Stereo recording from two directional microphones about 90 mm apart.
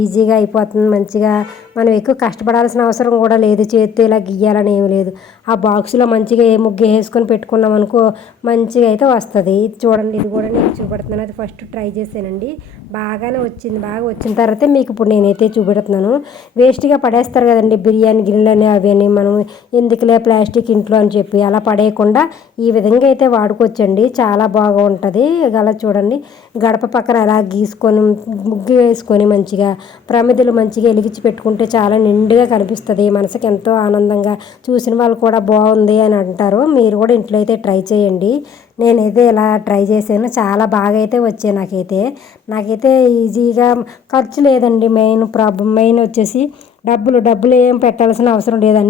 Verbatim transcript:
ఈజీగా అయిపోతుంది మంచిగా. మనం ఎక్కువ కష్టపడాల్సిన అవసరం కూడా లేదు, చేతితో ఇలా గీయాలని ఏమి లేదు. ఆ బాక్స్లో మంచిగా ఏ ముగ్గు వేసుకొని పెట్టుకున్నాం అనుకో మంచిగా అయితే వస్తుంది. ఇది చూడండి, ఇది కూడా నేను చూపెడుతున్నాను. అది ఫస్ట్ ట్రై చేశానండి, బాగానే వచ్చింది. బాగా వచ్చిన తర్వాత మీకు ఇప్పుడు నేనైతే చూపెడుతున్నాను. వేస్ట్గా పడేస్తారు కదండి బిర్యానీ గిన్నెలని అవన్నీ, మనం ఎందుకులే ప్లాస్టిక్ ఇంట్లో అని చెప్పి అలా పడేయకుండా ఈ విధంగా అయితే వాడుకోవచ్చండి. చాలా బాగా ఉంటుంది. అలా చూడండి, గడప పక్కన అలా గీసుకొని ముగ్గు వేసుకొని మంచిగా ప్రమిదలు మంచిగా వెలిగించి పెట్టుకుంటే చాలా నిండుగా కనిపిస్తుంది. మనసుకి ఎంతో ఆనందంగా, చూసిన వాళ్ళు కూడా బాగుంది అని అంటారు. మీరు కూడా ఇంట్లో అయితే ట్రై చేయండి. నేనైతే ఇలా ట్రై చేశాను, చాలా బాగా అయితే వచ్చాయి. నాకైతే నాకైతే ఈజీగా ఖర్చు లేదండి. మెయిన్ ప్రాబ్లం మెయిన్ వచ్చేసి డబ్బులు డబ్బులు ఏం పెట్టాల్సిన అవసరం లేదండి.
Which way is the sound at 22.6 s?
50° left (ahead or behind).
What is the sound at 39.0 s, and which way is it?
A woman's voice, 40° left (ahead or behind).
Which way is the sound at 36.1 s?
45° left (ahead or behind).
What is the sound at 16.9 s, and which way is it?
A woman's voice, 45° left (ahead or behind).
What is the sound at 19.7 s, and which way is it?
A woman's voice, 60° left (ahead or behind).